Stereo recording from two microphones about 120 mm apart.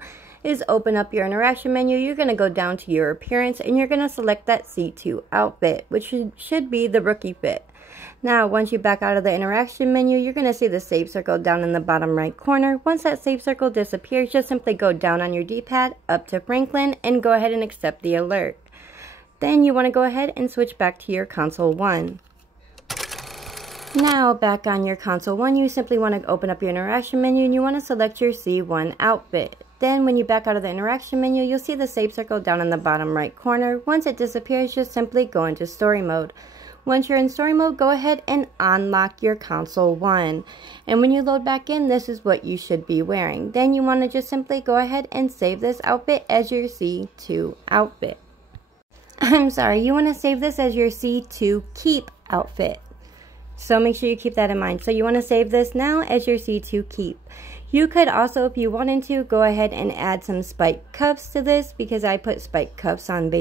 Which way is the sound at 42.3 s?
30° right (ahead or behind).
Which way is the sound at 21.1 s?
20° right (ahead or behind).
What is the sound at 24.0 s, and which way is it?
Speech, 35° right (ahead or behind).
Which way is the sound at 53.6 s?
20° right (ahead or behind).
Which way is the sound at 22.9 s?
Centre (ahead or behind).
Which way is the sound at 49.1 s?
30° right (ahead or behind).